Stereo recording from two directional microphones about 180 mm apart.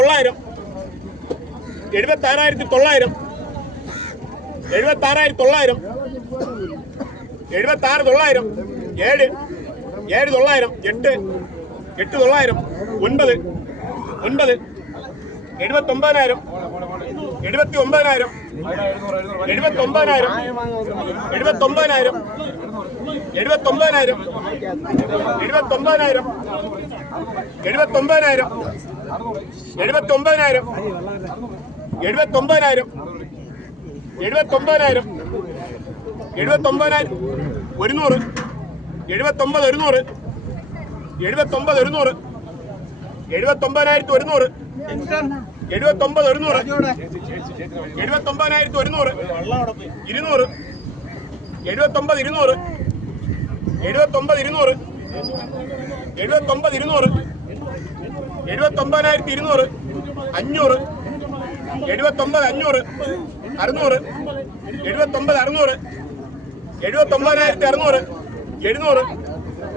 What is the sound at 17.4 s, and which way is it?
A man's voice, 15° right (ahead or behind).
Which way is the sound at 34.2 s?
25° right (ahead or behind).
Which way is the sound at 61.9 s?
15° right (ahead or behind).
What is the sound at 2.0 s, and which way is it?
A man's voice, 45° right (ahead or behind).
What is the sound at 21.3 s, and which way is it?
A man's voice, 15° right (ahead or behind).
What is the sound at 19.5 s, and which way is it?
Speech, 20° right (ahead or behind).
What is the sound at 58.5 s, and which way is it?
A man's voice, 10° right (ahead or behind).